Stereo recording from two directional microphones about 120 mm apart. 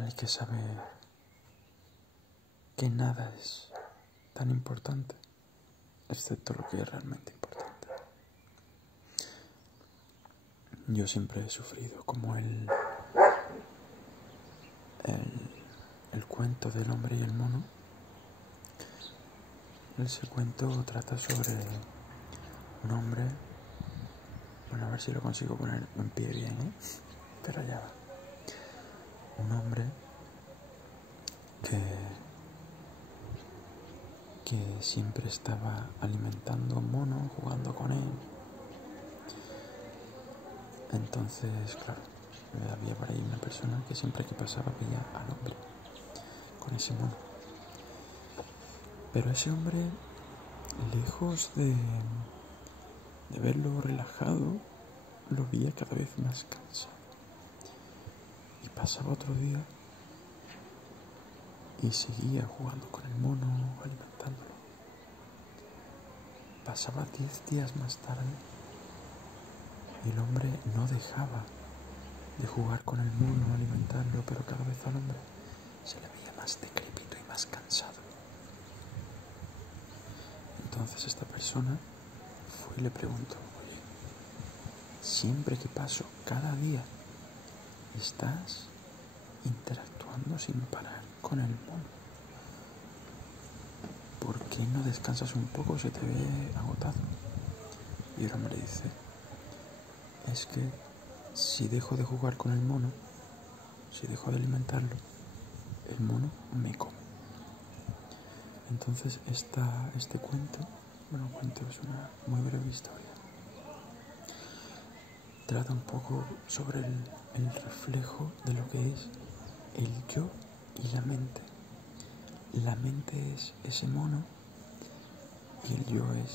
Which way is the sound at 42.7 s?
35° left (ahead or behind).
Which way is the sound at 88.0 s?
40° left (ahead or behind).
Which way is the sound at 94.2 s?
35° left (ahead or behind).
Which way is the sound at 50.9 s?
45° left (ahead or behind).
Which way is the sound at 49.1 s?
45° left (ahead or behind).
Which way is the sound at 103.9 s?
35° left (ahead or behind).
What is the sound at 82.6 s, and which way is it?
Speech, 30° left (ahead or behind).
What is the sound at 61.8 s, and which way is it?
Speech, 35° left (ahead or behind).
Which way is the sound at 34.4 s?
40° left (ahead or behind).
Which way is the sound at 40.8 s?
35° left (ahead or behind).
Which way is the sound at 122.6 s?
50° left (ahead or behind).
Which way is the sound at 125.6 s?
45° left (ahead or behind).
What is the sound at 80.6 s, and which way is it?
Speech, 40° left (ahead or behind).